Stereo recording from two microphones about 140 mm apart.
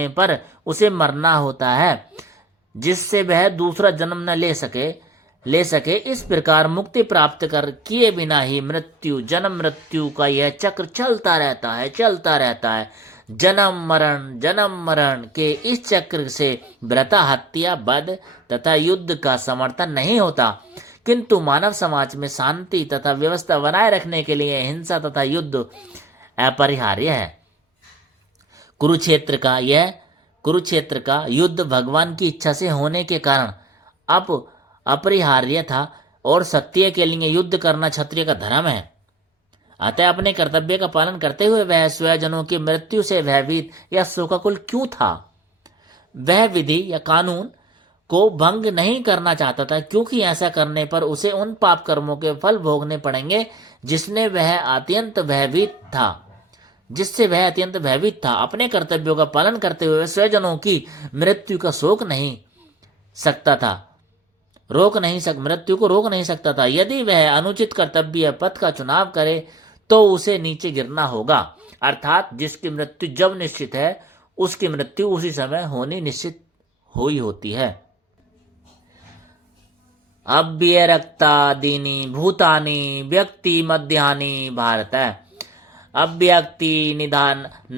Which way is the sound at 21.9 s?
20° right (ahead or behind).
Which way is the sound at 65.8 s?
30° right (ahead or behind).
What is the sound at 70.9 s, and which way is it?
A man's voice, 15° right (ahead or behind).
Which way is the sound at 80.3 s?
20° right (ahead or behind).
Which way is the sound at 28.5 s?
25° right (ahead or behind).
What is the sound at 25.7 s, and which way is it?
Speech, 10° right (ahead or behind).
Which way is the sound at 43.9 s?
15° right (ahead or behind).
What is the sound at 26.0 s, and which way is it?
Speech, 20° right (ahead or behind).